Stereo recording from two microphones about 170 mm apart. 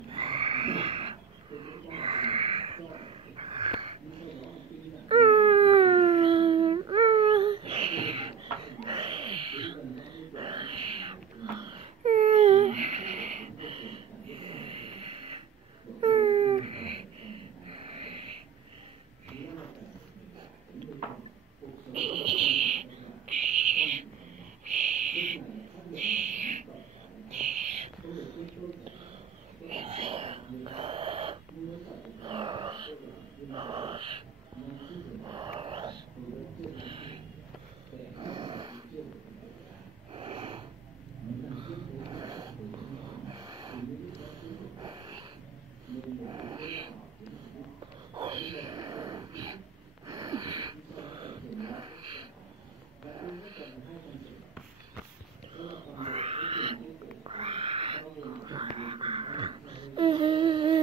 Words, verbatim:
Mm-hmm.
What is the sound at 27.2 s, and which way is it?
Owl, 45° right (ahead or behind).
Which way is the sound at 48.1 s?
25° right (ahead or behind).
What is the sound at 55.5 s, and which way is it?
Owl, 30° right (ahead or behind).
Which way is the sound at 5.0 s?
35° right (ahead or behind).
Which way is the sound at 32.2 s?
30° right (ahead or behind).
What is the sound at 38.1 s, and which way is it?
Snort, 30° right (ahead or behind).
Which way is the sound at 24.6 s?
45° right (ahead or behind).